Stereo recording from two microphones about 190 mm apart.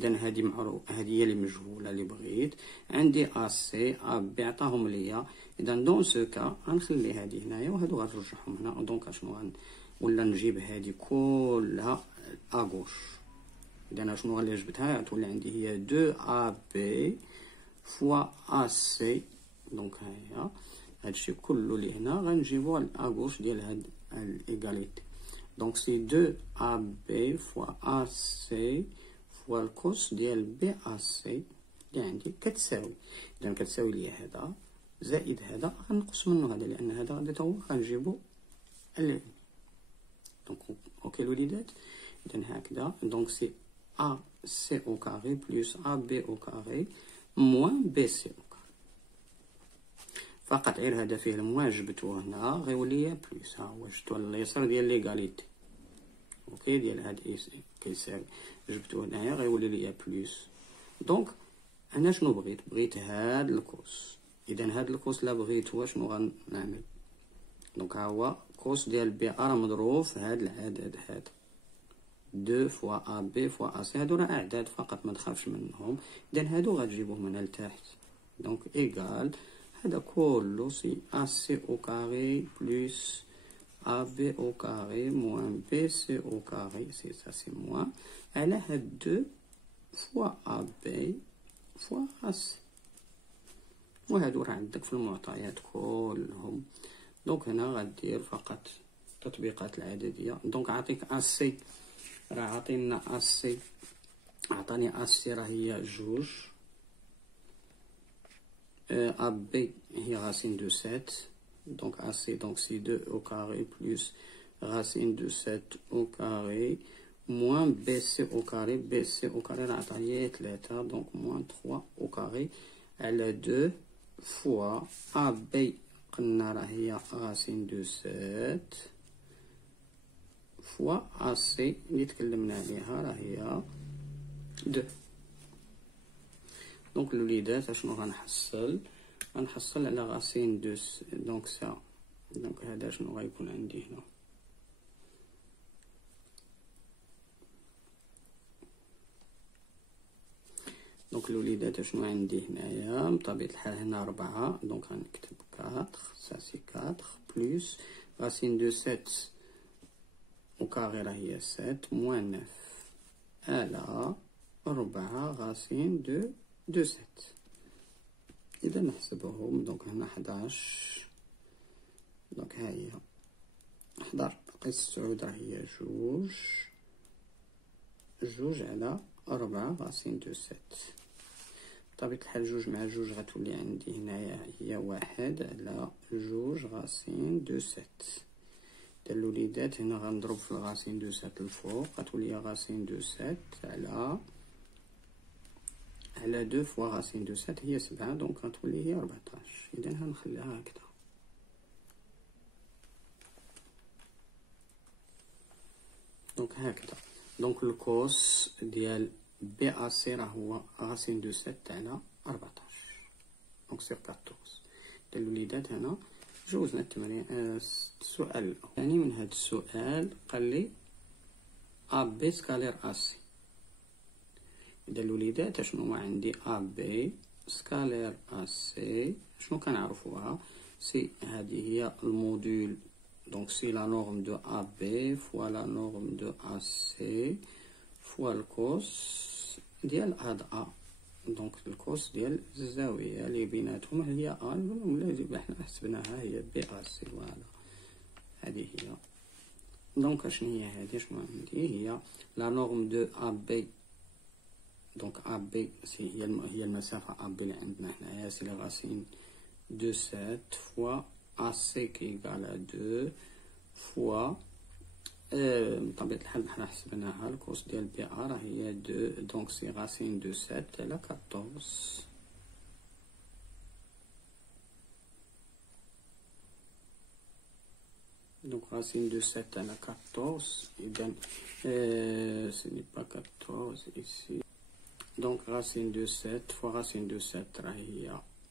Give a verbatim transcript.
إذن هذه معروف، هذه هي اللي مجهوله اللي بغيت. عندي ا سي ا بي عطاهم ليا. اذا دون سو كا غنخلي هذه هنايا وهادو غنرجعهم هنا. دونك اشنو غن ولا نجيب هذه كلها اغوش. اذا انا شنو غادي جبتها تولي عندي هي دو ا بي فوا ا سي. دونك هيا هادشي كله اللي هنا غنجيبوه لاغوش ديال هاد الايغاليتي. دونك سي دو ا بي فوا ا سي فوا الكوس ديال بي ا سي اللي عندي كتساوي. اذا كتساوي لي هذا زائد هذا غنقص منه هذا لان هذا غادي تا هو غنجيبو ال. دونك اوكي الوليدات. اذا هكذا دونك سي ا سي او كاري بلس ا بي او كاري موان بي سي او كاري. فقط غير هذا فيه الموان جبتوه هنا غيولي بلس. ها هو شفتو على اليسار ديال ليغاليتي اوكي ديال هاد اي سي كيساوي جبتوه هنايا غيولي ليا بلس. دونك انا شنو بغيت؟ بغيت هاد الكوس. اذا هاد الكوس لا بغيتو شنو غنعمل؟ دونك ها هو كوس ديال بي ا مضروب في هاد العدد هذا دو فوا ا بي فوا ا سي. هادو راه اعداد فقط ما تخافش منهم. اذا هادو غتجيبوهم هنا لتحت. دونك ايكال هذا كله سي ا سي او كاري بلس ا بي او كاري موان بي سي او كاري. سي سا سي موان على هاد دو فوا ا بي فوا ا سي. وهادو راه عندك في المعطيات كلهم. دونك هنا غدير فقط التطبيقات العدديه. دونك عطيك ا سي راه عطينا ا سي عطاني ا سي راه هي جوج. ا بي هي racine de sept. donc A C donc c'est deux au carré plus racine de sept au carré moins B C au carré. B C au carré راه عطاني ثلاثة. donc moins trois au carré على deux fois A B قلنا راه هي racine de sept fois A C اللي تكلمنا عليها راه هي deux. دونك الوليدات اشنو غنحصل؟ غنحصل على غاسين دو دونك سا. دونك هذا شنو غيكون عندي هنا؟ دونك الوليدات اشنو عندي هنايا؟ بطبيعة الحال هنا ربعة. دونك غنكتب كاتر سا سي كاتر بلس غاسين دو سات او كاري راه هي سات موان نوف على ربعة غاسين دو دو سات. إذا نحسبهم. دونك هنا حداش. دونك ها هي حضر قيس السعود راه هي جوج جوج على ربعة غاسين دو سات. بطبيعة الحال جوج مع جوج غتولي عندي هنايا هي واحد على جوج غاسين دو سات. دا الوليدات هنا غنضرب في الغاسين دو سات الفوق غتولي غاسين دو سات على على دو فوا غاسين دو سات هي سبعة. دونك غتولي هي ربعطاش. اذا غنخليها هكذا. دونك هكذا. دونك الكوس ديال بي ا سي راه هو غاسين دو سات على ربعطاش. دونك سير كاطورز. دا الوليدات هنا جوزنا التمرين. السؤال الثاني من هذا السؤال قال لي ا بي سكالير ا سي. إذا الوليدات اشنو عندي؟ ا بي سكالير ا سي شنو كنعرفوها؟ سي هذه هي الموديل. دونك سي لا نورم دو ا بي فوا لا نورم دو ا سي فوا الكوس ديال هاد ا. دونك الكوس ديال الزاويه اللي بيناتهم هي ا ولا حنا حسبناها هي بي ا سي. فوالا هذه هي. دونك اشنو هي هذه؟ شنو عندي؟ هي لا نورم دو ا بي. دونك ا بي سي هي هي المسافه ا بي اللي عندنا هنايا سي لي غاسين دو سات فوا ا سي كي ايكال دو فوا بطبيعة الحال حنا حسبناها الكوس ديال بي ا راه هي دو. دونك سي غاسين دو سات على كاطورز. دونك غاسين دو سات على كاطورز. اذا سي ني با كاطورز ايسي. دونك غاسين دو سات فوا غاسين دو سات راه هي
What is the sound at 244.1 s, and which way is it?
Speech, 25° right (ahead or behind).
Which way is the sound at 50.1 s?
25° right (ahead or behind).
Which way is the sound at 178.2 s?
25° right (ahead or behind).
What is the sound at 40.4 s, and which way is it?
Speech, 25° right (ahead or behind).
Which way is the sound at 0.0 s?
20° right (ahead or behind).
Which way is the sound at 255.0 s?
25° right (ahead or behind).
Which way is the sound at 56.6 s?
25° right (ahead or behind).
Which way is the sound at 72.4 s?
25° right (ahead or behind).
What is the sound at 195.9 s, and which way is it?
Speech, 25° right (ahead or behind).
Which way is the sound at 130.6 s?
25° right (ahead or behind).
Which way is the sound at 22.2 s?
25° right (ahead or behind).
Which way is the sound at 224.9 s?
25° right (ahead or behind).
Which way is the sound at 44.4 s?
25° right (ahead or behind).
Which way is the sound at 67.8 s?
25° right (ahead or behind).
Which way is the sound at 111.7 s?
25° right (ahead or behind).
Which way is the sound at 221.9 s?
25° right (ahead or behind).